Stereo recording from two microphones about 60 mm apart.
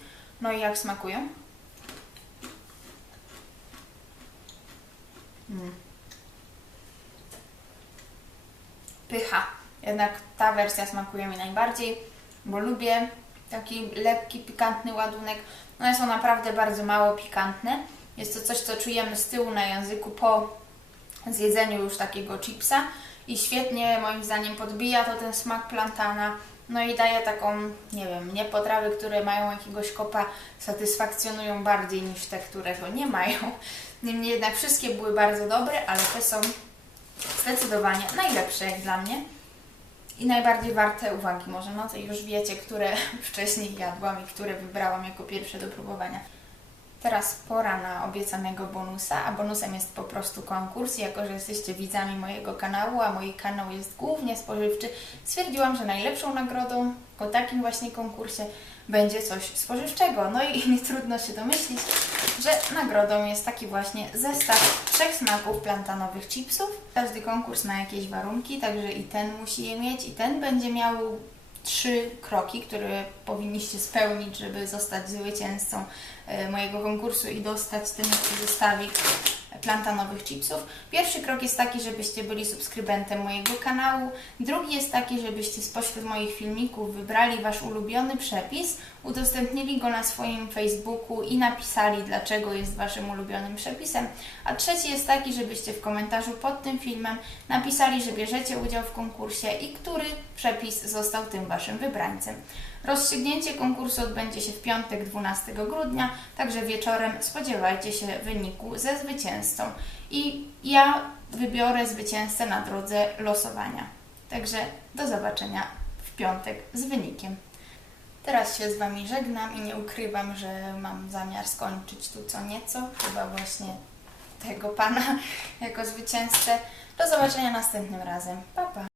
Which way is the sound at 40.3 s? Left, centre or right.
Centre.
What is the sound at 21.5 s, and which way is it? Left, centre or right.
A woman's voice, centre.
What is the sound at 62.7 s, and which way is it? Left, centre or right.
A woman's voice, centre.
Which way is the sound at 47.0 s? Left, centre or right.
Centre.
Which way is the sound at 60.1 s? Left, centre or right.
Centre.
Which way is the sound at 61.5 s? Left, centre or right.
Centre.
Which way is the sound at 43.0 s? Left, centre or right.
Centre.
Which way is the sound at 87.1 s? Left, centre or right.
Centre.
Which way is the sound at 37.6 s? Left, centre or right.
Centre.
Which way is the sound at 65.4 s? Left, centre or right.
Centre.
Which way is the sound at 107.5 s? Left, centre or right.
Centre.